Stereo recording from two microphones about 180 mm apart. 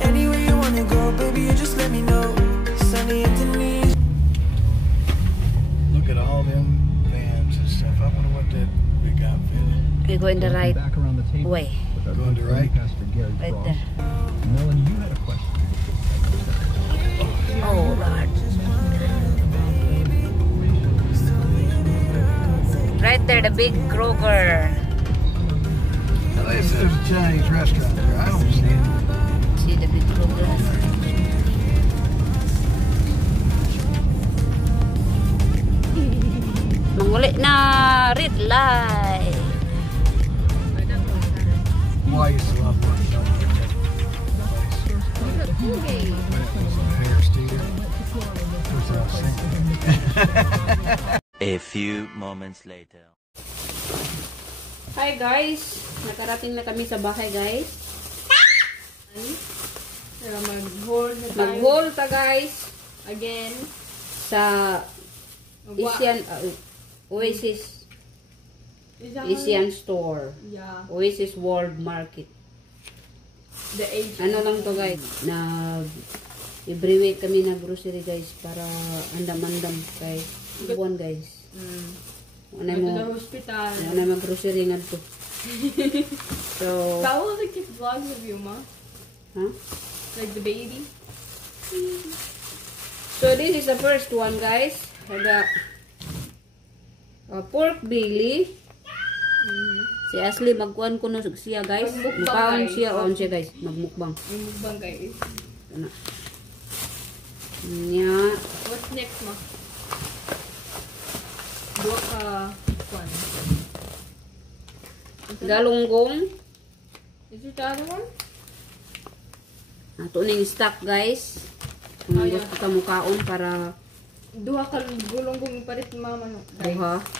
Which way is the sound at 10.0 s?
5° left (ahead or behind).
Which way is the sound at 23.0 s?
15° left (ahead or behind).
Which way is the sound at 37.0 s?
Centre (ahead or behind).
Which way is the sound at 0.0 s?
Centre (ahead or behind).